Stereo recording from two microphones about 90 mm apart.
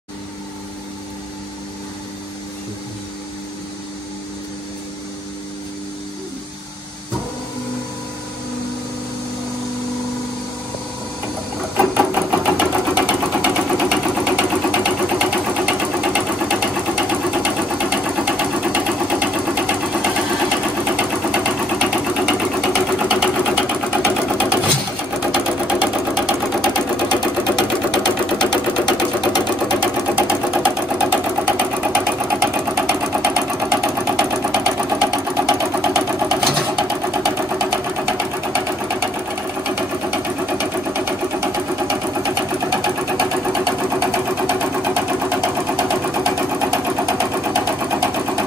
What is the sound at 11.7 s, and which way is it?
Sewing machine, 20° right (ahead or behind).